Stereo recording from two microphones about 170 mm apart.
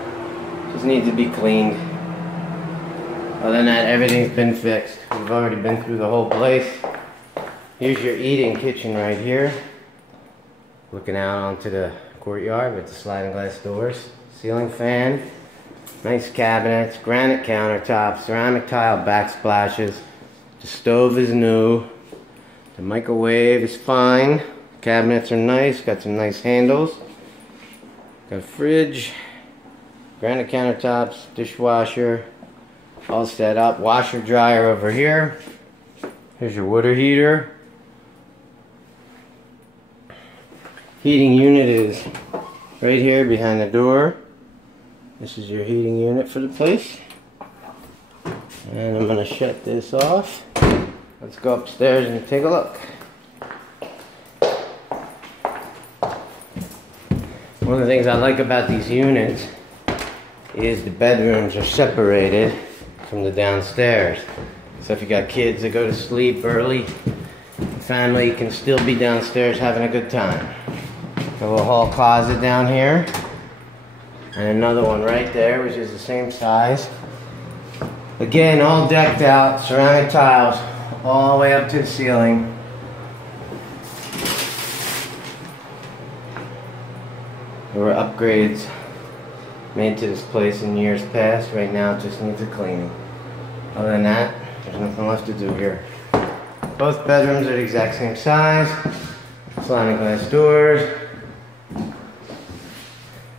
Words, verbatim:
Just needs to be cleaned. Other than that, everything's been fixed. We've already been through the whole place. Here's your eating kitchen right here. Looking out onto the courtyard with the sliding glass doors. Ceiling fan. Nice cabinets. Granite countertops. Ceramic tile backsplashes. The stove is new. The microwave is fine. Cabinets are nice. Got some nice handles. Got a fridge. Granite countertops. Dishwasher. All set up. Washer dryer over here. Here's your water heater. Heating unit is right here behind the door. This is your heating unit for the place. And I'm going to shut this off. Let's go upstairs and take a look. One of the things I like about these units is the bedrooms are separated from the downstairs. So if you got kids that go to sleep early, the family can still be downstairs having a good time. A little hall closet down here. And another one right there, which is the same size. Again, all decked out, ceramic tiles, all the way up to the ceiling. There were upgrades made to this place in years past. Right now it just needs a cleaning. Other than that, there's nothing left to do here. Both bedrooms are the exact same size. Sliding glass doors.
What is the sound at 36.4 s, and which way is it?
Speech, 10° left (ahead or behind).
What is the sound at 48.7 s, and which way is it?
Speech, 40° right (ahead or behind).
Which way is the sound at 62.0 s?
10° left (ahead or behind).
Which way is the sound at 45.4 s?
30° right (ahead or behind).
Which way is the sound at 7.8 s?
Centre (ahead or behind).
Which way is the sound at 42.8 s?
35° right (ahead or behind).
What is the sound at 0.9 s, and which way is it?
Speech, 10° left (ahead or behind).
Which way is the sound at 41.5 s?
35° right (ahead or behind).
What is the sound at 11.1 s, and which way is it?
Speech, 10° left (ahead or behind).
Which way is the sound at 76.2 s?
25° left (ahead or behind).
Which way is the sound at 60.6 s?
15° left (ahead or behind).